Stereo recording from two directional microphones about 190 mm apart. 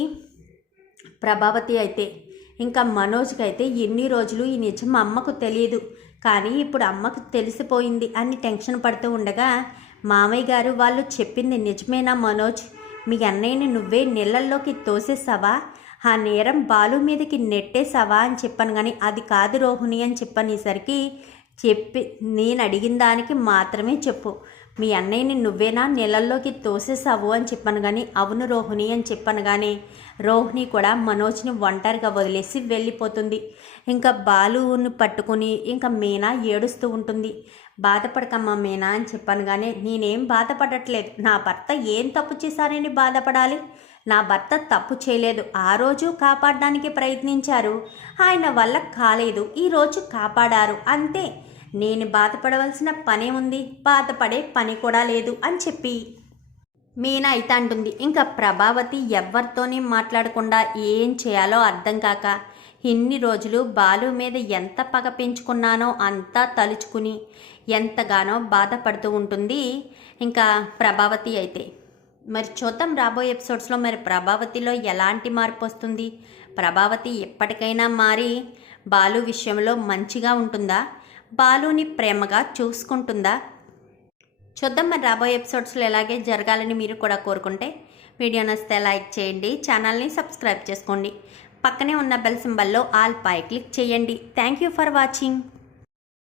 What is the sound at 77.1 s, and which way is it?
A woman's voice, 30° left (ahead or behind).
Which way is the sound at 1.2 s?
25° left (ahead or behind).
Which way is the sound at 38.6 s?
35° left (ahead or behind).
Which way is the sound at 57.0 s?
15° left (ahead or behind).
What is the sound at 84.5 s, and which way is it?
A woman's voice, 20° left (ahead or behind).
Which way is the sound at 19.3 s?
35° left (ahead or behind).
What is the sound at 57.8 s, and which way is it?
A woman's voice, 20° left (ahead or behind).